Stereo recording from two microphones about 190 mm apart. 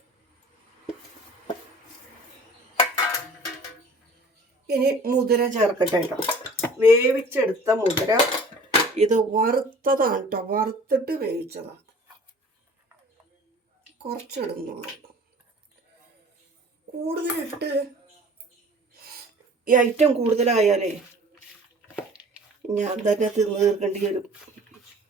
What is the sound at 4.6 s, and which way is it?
A woman's voice, 55° right (ahead or behind).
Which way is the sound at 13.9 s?
60° right (ahead or behind).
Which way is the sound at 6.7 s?
15° right (ahead or behind).